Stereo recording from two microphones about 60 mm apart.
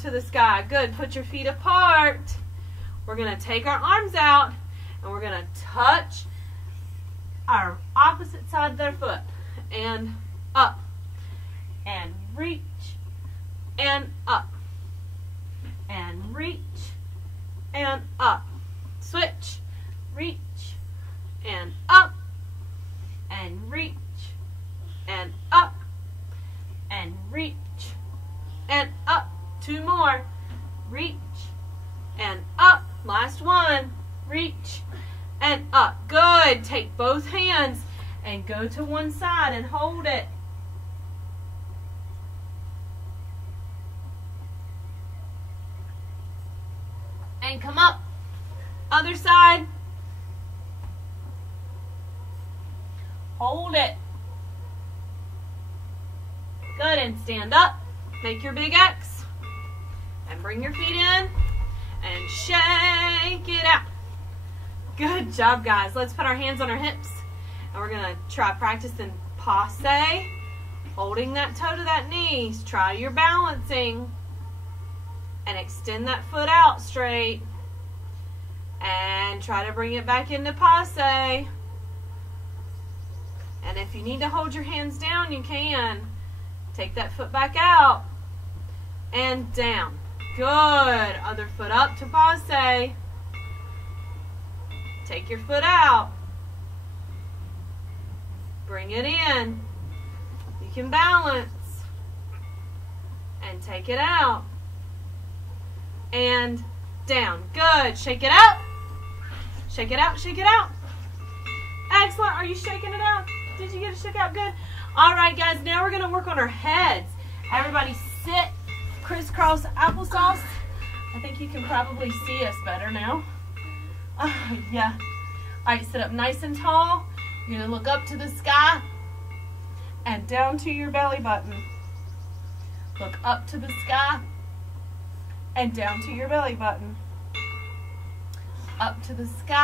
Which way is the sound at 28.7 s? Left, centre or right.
Centre.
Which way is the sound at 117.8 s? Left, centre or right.
Centre.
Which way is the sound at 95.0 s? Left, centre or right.
Centre.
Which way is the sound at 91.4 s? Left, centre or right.
Centre.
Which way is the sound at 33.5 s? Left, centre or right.
Centre.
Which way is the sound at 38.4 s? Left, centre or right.
Right.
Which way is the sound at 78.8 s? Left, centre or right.
Right.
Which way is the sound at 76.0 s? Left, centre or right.
Centre.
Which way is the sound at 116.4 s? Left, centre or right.
Centre.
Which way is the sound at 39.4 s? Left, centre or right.
Centre.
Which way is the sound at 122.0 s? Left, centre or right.
Centre.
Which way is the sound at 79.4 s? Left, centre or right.
Centre.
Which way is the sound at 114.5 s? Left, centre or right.
Centre.